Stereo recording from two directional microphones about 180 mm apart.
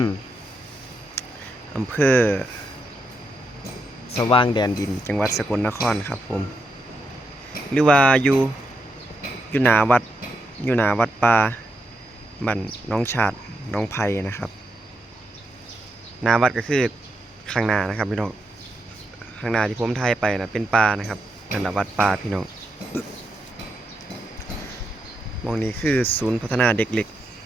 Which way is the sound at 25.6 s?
10° left (ahead or behind).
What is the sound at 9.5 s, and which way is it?
Speech, 10° left (ahead or behind).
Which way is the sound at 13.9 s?
15° left (ahead or behind).